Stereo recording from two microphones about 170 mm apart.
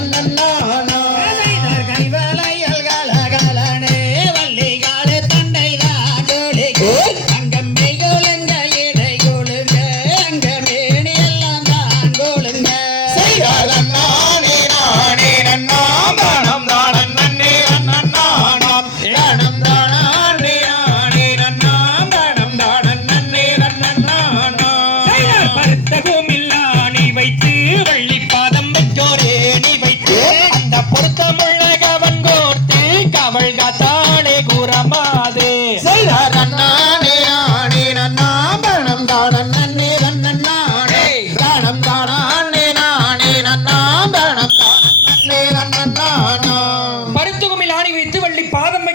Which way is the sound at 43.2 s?
30° right (ahead or behind).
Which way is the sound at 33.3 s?
25° left (ahead or behind).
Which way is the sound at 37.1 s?
Centre (ahead or behind).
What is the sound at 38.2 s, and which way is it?
Music, centre (ahead or behind).